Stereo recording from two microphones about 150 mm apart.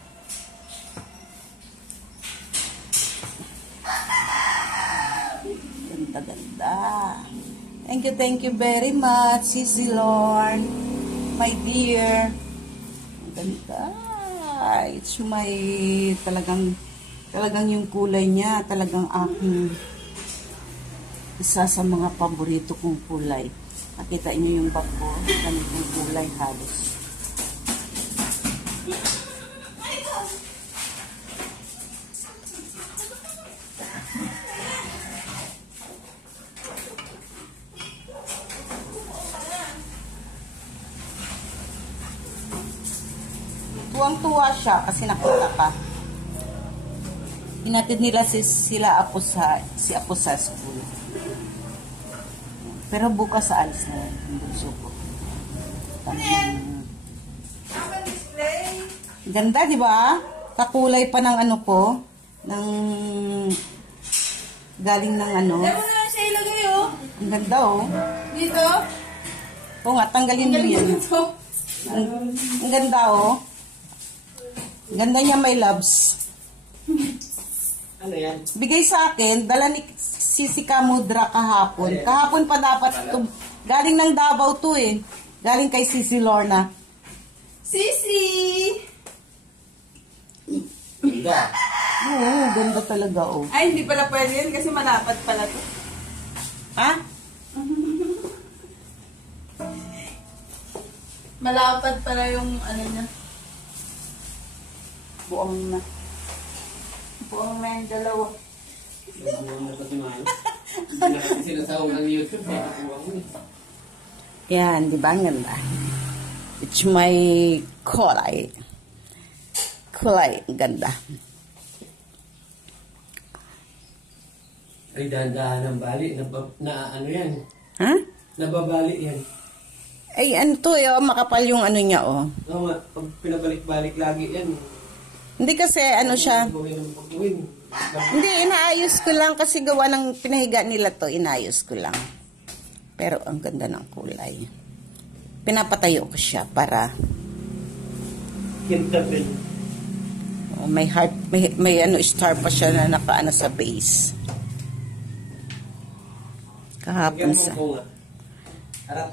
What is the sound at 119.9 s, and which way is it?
A woman's voice, 30° right (ahead or behind).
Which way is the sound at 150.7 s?
30° right (ahead or behind).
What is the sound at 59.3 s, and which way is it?
A woman's voice, 35° right (ahead or behind).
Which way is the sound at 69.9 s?
35° right (ahead or behind).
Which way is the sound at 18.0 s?
25° right (ahead or behind).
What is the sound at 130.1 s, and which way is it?
A woman's voice, 25° right (ahead or behind).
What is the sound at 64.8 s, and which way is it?
A woman's voice, 30° right (ahead or behind).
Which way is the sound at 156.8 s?
10° right (ahead or behind).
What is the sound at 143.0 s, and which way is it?
A woman's voice, 30° right (ahead or behind).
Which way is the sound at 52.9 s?
25° right (ahead or behind).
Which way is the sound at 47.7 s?
35° right (ahead or behind).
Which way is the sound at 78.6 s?
35° right (ahead or behind).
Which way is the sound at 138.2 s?
25° right (ahead or behind).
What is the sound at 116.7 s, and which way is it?
A woman's voice, 35° right (ahead or behind).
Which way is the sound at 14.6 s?
40° right (ahead or behind).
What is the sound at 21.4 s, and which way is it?
Speech, 30° right (ahead or behind).